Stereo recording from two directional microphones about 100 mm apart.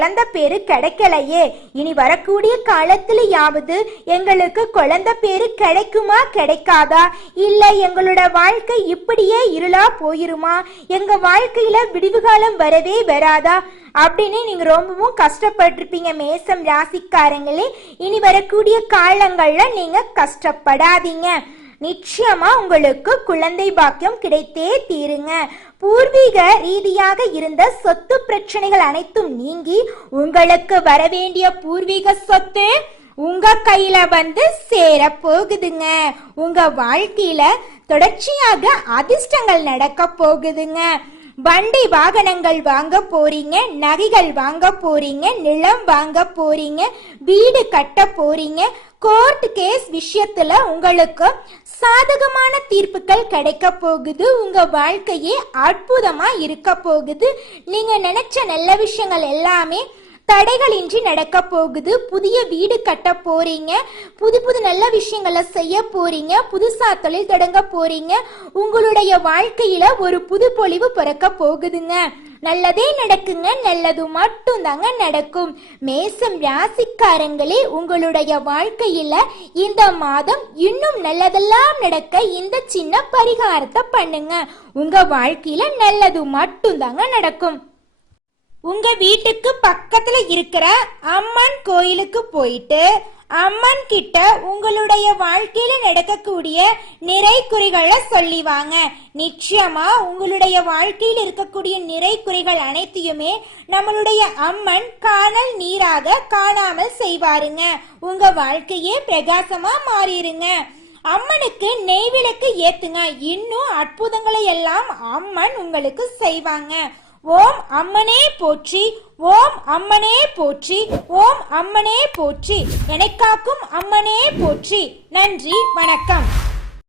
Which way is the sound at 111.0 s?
45° right (ahead or behind).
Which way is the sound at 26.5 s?
25° right (ahead or behind).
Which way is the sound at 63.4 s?
50° right (ahead or behind).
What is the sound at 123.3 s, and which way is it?
A woman's voice, 35° right (ahead or behind).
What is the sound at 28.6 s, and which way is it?
A woman's voice, 20° right (ahead or behind).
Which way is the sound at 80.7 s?
30° right (ahead or behind).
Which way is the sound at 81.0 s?
45° right (ahead or behind).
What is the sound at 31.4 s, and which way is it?
A woman's voice, 50° right (ahead or behind).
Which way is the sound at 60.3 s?
40° right (ahead or behind).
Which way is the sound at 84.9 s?
35° right (ahead or behind).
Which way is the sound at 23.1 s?
25° right (ahead or behind).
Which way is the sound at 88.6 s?
40° right (ahead or behind).